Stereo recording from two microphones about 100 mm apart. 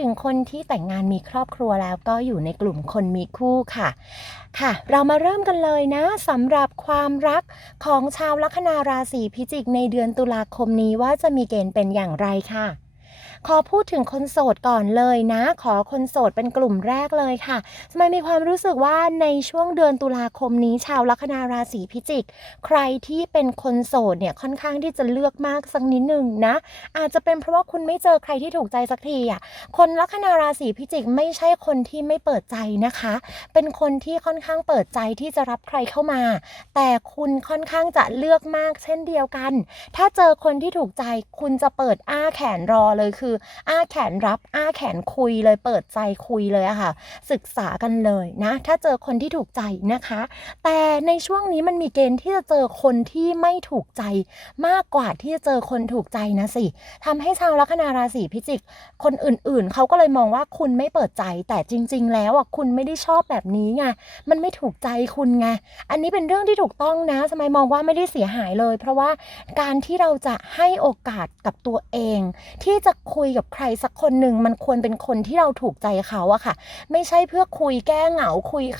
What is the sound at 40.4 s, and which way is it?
Speech, 15° left (ahead or behind).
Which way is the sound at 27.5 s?
15° left (ahead or behind).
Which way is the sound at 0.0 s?
10° left (ahead or behind).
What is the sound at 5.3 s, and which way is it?
Speech, 15° right (ahead or behind).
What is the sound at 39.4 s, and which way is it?
Speech, 5° right (ahead or behind).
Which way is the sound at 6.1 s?
Centre (ahead or behind).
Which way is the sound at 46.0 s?
15° left (ahead or behind).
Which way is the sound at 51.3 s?
15° right (ahead or behind).